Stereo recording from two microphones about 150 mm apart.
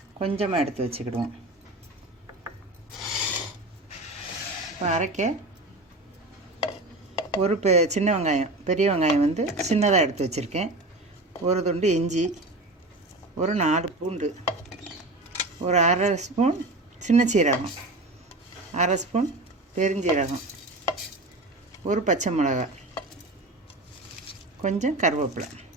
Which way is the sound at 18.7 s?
50° right (ahead or behind).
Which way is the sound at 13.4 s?
50° right (ahead or behind).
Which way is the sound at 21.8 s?
55° right (ahead or behind).